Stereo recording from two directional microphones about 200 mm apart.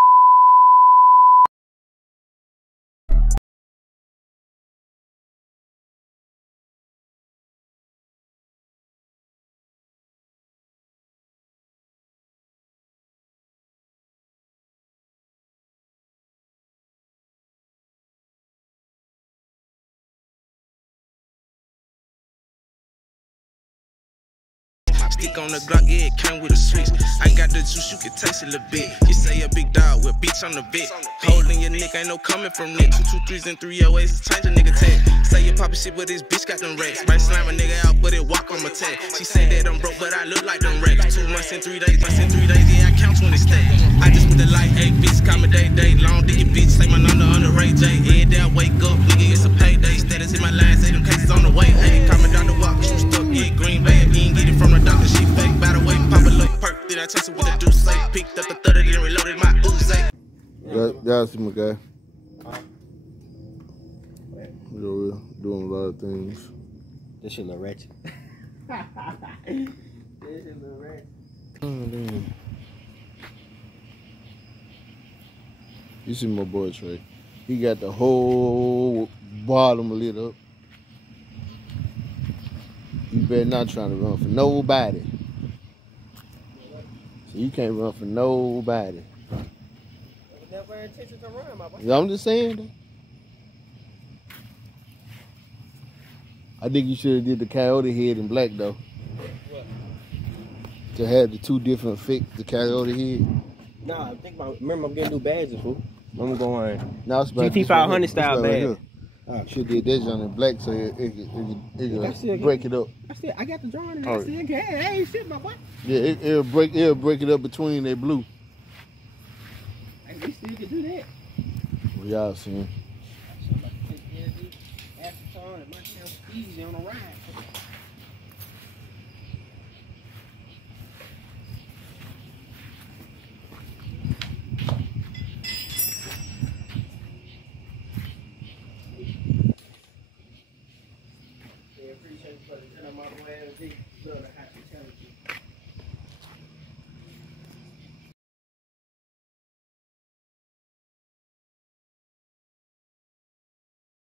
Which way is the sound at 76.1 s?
5° left (ahead or behind).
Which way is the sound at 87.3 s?
10° right (ahead or behind).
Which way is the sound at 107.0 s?
5° left (ahead or behind).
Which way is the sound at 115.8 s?
Centre (ahead or behind).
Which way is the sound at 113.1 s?
30° right (ahead or behind).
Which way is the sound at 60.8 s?
15° left (ahead or behind).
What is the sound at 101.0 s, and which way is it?
Speech, centre (ahead or behind).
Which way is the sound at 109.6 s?
5° left (ahead or behind).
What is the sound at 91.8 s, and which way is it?
Speech, centre (ahead or behind).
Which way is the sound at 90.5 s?
10° right (ahead or behind).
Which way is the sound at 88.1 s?
5° right (ahead or behind).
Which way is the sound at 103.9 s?
30° right (ahead or behind).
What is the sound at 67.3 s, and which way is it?
Speech, 25° left (ahead or behind).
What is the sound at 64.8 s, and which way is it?
Speech, 15° left (ahead or behind).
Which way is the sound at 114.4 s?
45° right (ahead or behind).